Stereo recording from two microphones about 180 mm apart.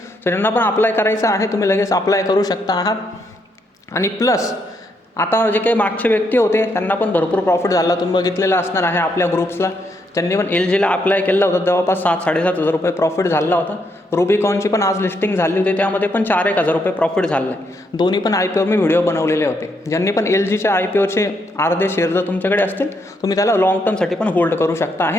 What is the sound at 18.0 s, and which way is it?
A man's voice, 25° left (ahead or behind).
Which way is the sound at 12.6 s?
10° left (ahead or behind).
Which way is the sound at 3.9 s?
15° left (ahead or behind).